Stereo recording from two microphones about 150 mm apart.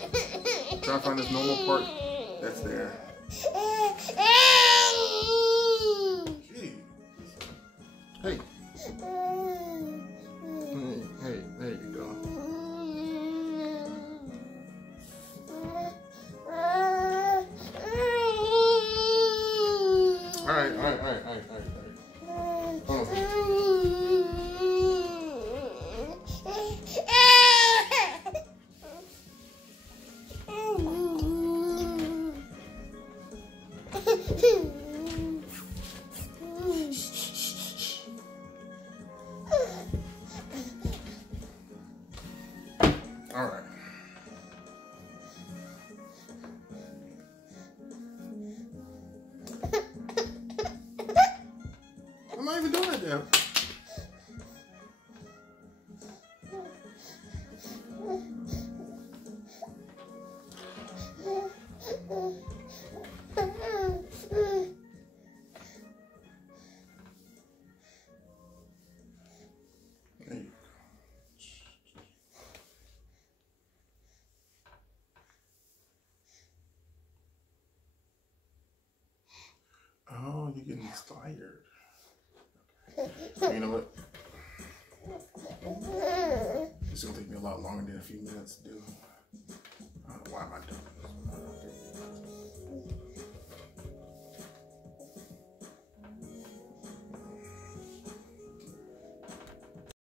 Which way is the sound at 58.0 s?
5° left (ahead or behind).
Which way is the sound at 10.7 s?
5° right (ahead or behind).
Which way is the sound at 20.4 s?
Centre (ahead or behind).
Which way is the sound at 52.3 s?
5° right (ahead or behind).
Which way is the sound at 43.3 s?
Centre (ahead or behind).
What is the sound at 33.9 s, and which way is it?
Baby laughter, centre (ahead or behind).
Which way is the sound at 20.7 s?
20° left (ahead or behind).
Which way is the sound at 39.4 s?
5° left (ahead or behind).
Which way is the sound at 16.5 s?
5° left (ahead or behind).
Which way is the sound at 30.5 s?
Centre (ahead or behind).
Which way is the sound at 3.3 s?
Centre (ahead or behind).